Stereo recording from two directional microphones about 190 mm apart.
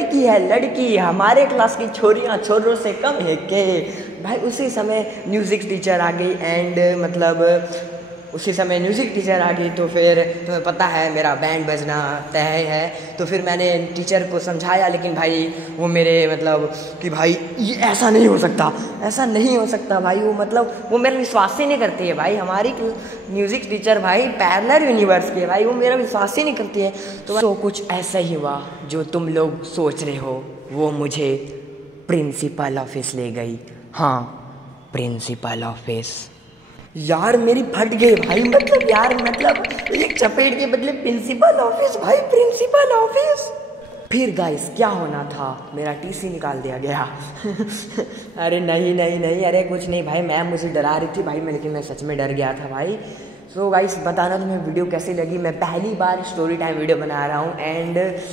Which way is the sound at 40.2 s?
20° right (ahead or behind).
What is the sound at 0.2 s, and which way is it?
A woman's voice, 15° right (ahead or behind).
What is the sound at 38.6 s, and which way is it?
Speech, centre (ahead or behind).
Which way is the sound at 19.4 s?
20° right (ahead or behind).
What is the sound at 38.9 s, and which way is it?
Speech, centre (ahead or behind).